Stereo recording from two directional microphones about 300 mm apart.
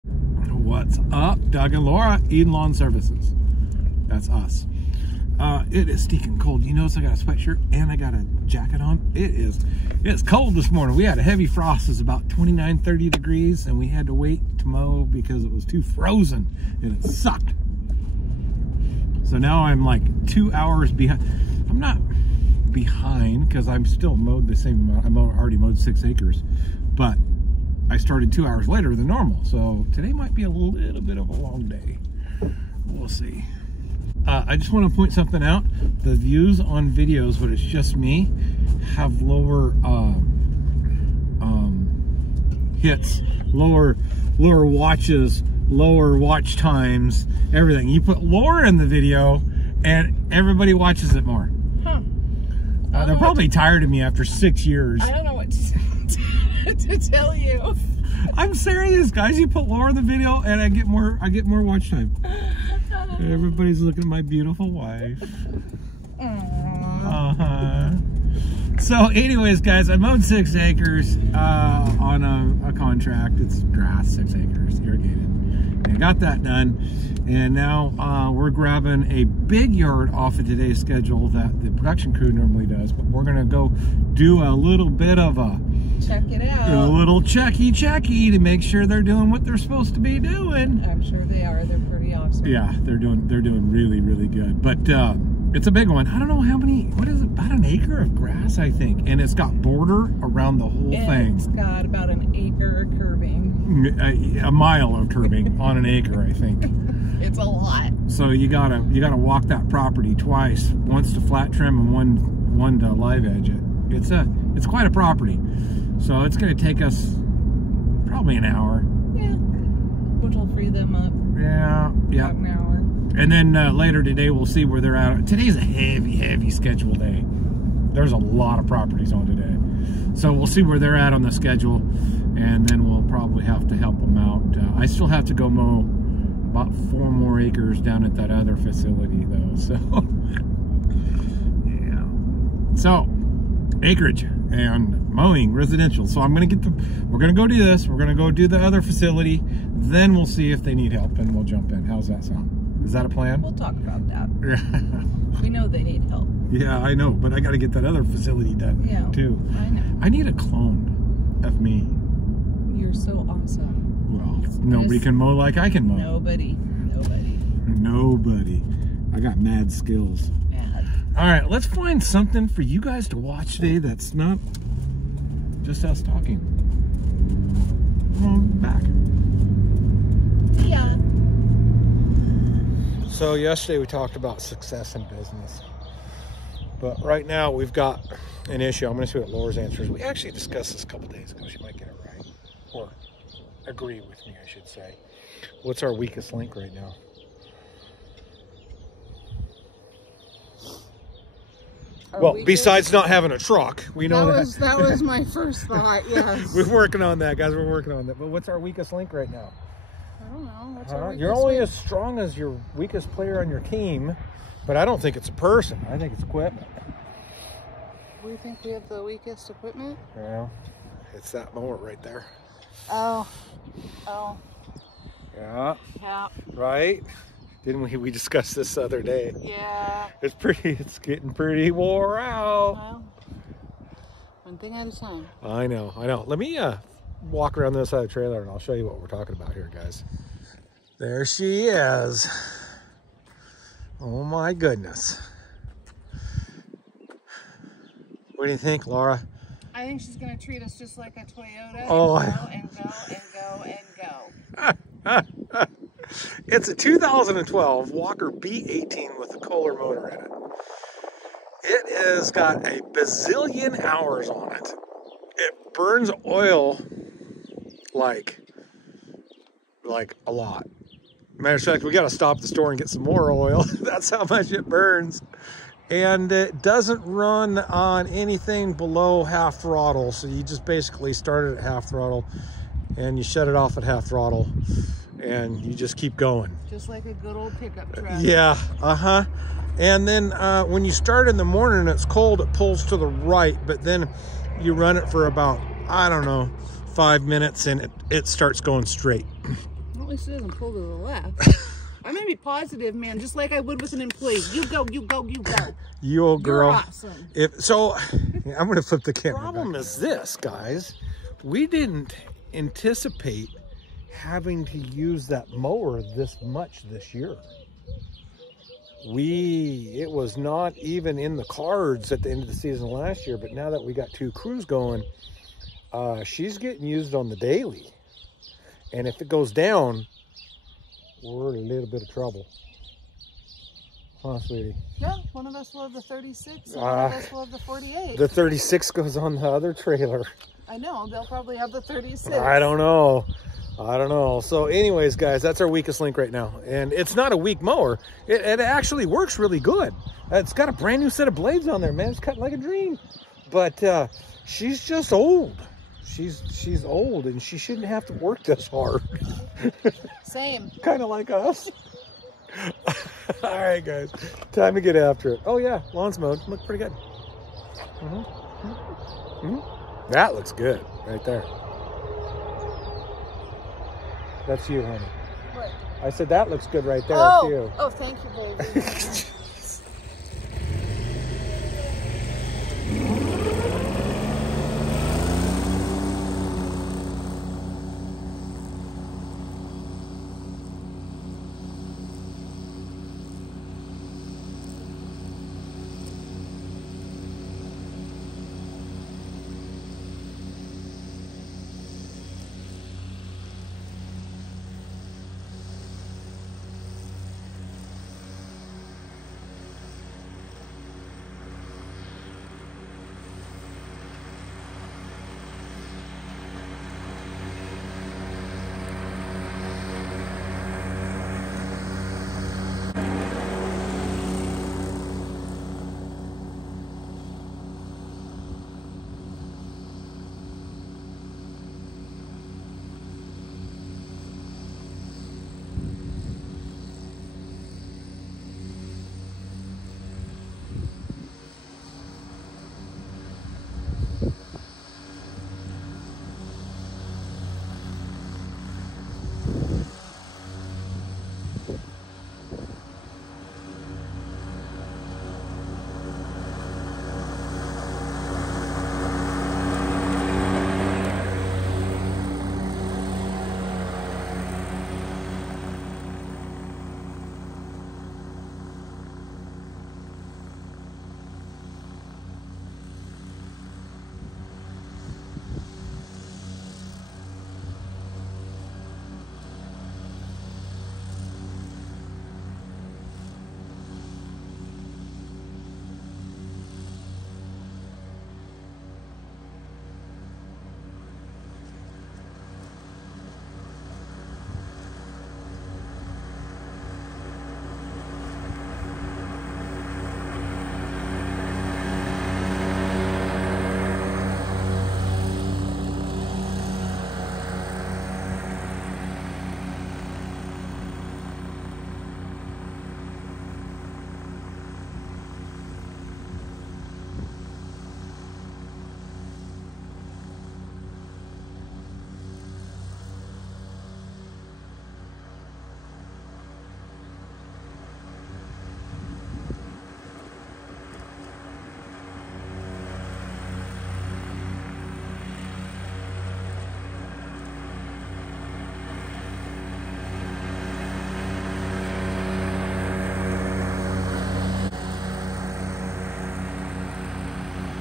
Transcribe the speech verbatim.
What's up, Doug and Laura, Eden Lawn Services. That's us. Uh, it is stinking cold. You notice I got a sweatshirt and I got a jacket on. It is, it's cold this morning. We had a heavy frost. It was about twenty-nine, thirty degrees, and we had to wait to mow because it was too frozen and it sucked. So now I'm like two hours behind. I'm not behind because I'm still mowed the same amount. I'm already mowed six acres, but I started two hours later than normal, so today might be a little bit of a long day. We'll see. Uh, I just want to point something out. The views on videos when it's just me have lower uh, um, hits, lower lower watches, lower watch times, everything. You put Laura in the video, and everybody watches it more. Huh. Uh, they're probably tired of me after six years. I don't know what to say. to tell you. I'm serious, guys. You put Laura in the video and I get more I get more watch time. Everybody's looking at my beautiful wife. Uh-huh. So anyways, guys, I mowed six acres uh, on a, a contract. It's grass, six acres, irrigated. And I got that done. And now uh, we're grabbing a big yard off of today's schedule that the production crew normally does. But we're going to go do a little bit of a check it out. A little checky checky to make sure they're doing what they're supposed to be doing. I'm sure they are. They're pretty awesome. Yeah, they're doing they're doing really, really good. But uh, it's a big one. I don't know how many, what is it? About an acre of grass, I think. And it's got border around the whole and thing. It's got about an acre of curbing. A, a mile of curbing on an acre, I think. It's a lot. So you gotta you gotta walk that property twice, once to flat trim and one one to live edge it. It's a it's quite a property. So it's going to take us probably an hour. Yeah, which will free them up. Yeah, yeah. About an hour. And then uh, later today we'll see where they're at. Today's a heavy, heavy schedule day. There's a lot of properties on today. So we'll see where they're at on the schedule, and then we'll probably have to help them out. Uh, I still have to go mow about four more acres down at that other facility though. So, yeah. So, acreage and mowing residential. So I'm gonna get the we're gonna go do this, we're gonna go do the other facility, then we'll see if they need help and we'll jump in. How's that sound? Is that a plan? We'll talk about that. We know they need help. Yeah, I know, but I gotta get that other facility done yeah, too. I know. I need a clone of me. You're so awesome. Well, nobody can mow like I can mow. Nobody. Nobody. Nobody. I got mad skills. All right, let's find something for you guys to watch today that's not just us talking. Come on back. Yeah. So yesterday we talked about success in business. But right now we've got an issue. I'm going to see what Laura's answer is. We actually discussed this a couple days ago. She might get it right. Or agree with me, I should say. What's our weakest link right now? Are well, we besides just... not having a truck, we know that. Was, that. that was my first thought, yes. We're working on that, guys. We're working on that. But what's our weakest link right now? I don't know. What's uh, our you're only link? As strong as your weakest player on your team, but I don't think it's a person. I think it's equipment. We think we have the weakest equipment? Yeah. It's that mower right there. Oh. Oh. Yeah. Yeah. Right? Didn't we? We discussed this the other day. Yeah. It's pretty, it's getting pretty wore out. Well, one thing at a time. I know, I know. Let me uh, walk around the other side of the trailer and I'll show you what we're talking about here, guys. There she is. Oh my goodness. What do you think, Laura? I think she's going to treat us just like a Toyota. Oh. And go and go and go and go. It's a two thousand twelve Walker B eighteen with a Kohler motor in it. It has got a bazillion hours on it. It burns oil like, like a lot. Matter of fact, we got to stop at the store and get some more oil. That's how much it burns. and it doesn't run on anything below half throttle. So you just basically start it at half throttle and you shut it off at half throttle and you just keep going. Just like a good old pickup truck. Yeah, uh-huh. And then uh, when you start in the morning and it's cold, it pulls to the right, but then you run it for about, I don't know, five minutes and it, it starts going straight. Well, at least it doesn't pull to the left. I'm gonna be positive, man, just like I would with an employee. You go, you go, you go. You old girl. You're awesome. If so, I'm gonna flip the camera. The problem back. is this, guys. We didn't anticipate having to use that mower this much this year. We, it was not even in the cards at the end of the season last year, but now that we got two crews going, uh, she's getting used on the daily. And if it goes down, we're in a little bit of trouble. Huh, sweetie? Yeah, one of us will have the thirty-six and uh, one of us will have the forty-eight. The thirty-six goes on the other trailer. I know, they'll probably have the thirty-six. I don't know. I don't know. So anyways, guys, that's our weakest link right now. And it's not a weak mower. It, it actually works really good. It's got a brand new set of blades on there, man. It's cutting like a dream. But uh, she's just old. She's she's old and she shouldn't have to work this hard. Same. Kind of like us. All right, guys. Time to get after it. Oh, yeah. Lawn's mowed. Look pretty good. Mm-hmm. Mm-hmm. That looks good right there. That's you, honey. What? I said that looks good right there. Oh, you. Oh, thank you, baby.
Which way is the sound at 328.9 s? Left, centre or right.
Centre.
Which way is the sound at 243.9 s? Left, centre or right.
Centre.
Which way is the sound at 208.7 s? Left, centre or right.
Centre.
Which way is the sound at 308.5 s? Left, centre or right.
Centre.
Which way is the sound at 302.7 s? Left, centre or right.
Left.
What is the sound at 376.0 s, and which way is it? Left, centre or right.
Speech, centre.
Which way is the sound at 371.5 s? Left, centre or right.
Centre.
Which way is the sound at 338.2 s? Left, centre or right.
Centre.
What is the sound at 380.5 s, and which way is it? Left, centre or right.
Vehicle, left.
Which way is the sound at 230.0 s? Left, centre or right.
Centre.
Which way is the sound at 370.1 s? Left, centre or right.
Centre.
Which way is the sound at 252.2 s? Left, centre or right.
Centre.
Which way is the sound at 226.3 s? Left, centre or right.
Centre.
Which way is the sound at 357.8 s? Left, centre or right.
Centre.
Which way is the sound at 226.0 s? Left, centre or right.
Right.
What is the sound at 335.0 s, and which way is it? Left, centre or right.
Speech, centre.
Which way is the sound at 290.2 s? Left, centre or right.
Centre.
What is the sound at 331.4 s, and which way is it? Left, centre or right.
Speech, centre.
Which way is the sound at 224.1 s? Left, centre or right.
Centre.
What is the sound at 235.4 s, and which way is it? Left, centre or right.
Speech, centre.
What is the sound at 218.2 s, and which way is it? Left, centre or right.
Speech, centre.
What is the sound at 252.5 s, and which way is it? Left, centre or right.
Speech, left.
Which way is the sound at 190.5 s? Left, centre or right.
Centre.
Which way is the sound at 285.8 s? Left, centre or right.
Centre.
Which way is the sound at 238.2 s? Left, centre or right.
Centre.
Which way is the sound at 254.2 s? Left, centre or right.
Centre.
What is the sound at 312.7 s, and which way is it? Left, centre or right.
Speech, centre.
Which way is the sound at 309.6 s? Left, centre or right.
Centre.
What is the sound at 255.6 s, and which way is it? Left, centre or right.
Speech, centre.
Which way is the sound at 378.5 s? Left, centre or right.
Centre.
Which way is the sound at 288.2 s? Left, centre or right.
Left.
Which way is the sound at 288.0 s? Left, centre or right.
Centre.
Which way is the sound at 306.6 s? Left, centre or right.
Left.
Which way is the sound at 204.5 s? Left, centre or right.
Centre.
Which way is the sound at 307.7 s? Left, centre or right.
Centre.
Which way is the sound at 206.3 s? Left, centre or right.
Centre.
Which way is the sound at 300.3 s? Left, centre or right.
Centre.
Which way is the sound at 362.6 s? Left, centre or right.
Centre.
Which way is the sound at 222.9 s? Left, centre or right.
Centre.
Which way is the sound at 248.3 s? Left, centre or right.
Centre.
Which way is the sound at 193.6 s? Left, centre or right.
Centre.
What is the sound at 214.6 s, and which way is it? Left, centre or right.
Speech, centre.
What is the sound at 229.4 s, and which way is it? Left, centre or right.
Speech, centre.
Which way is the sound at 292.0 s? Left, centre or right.
Left.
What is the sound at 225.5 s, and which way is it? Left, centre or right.
Speech, centre.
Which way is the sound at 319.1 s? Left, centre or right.
Centre.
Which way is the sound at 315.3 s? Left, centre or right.
Centre.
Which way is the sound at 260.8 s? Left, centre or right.
Centre.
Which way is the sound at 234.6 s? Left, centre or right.
Centre.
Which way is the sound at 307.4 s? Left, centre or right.
Centre.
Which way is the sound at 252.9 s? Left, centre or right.
Centre.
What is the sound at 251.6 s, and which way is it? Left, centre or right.
Speech, centre.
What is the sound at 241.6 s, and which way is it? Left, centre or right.
Speech, centre.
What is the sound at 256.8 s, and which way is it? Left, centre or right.
Speech, centre.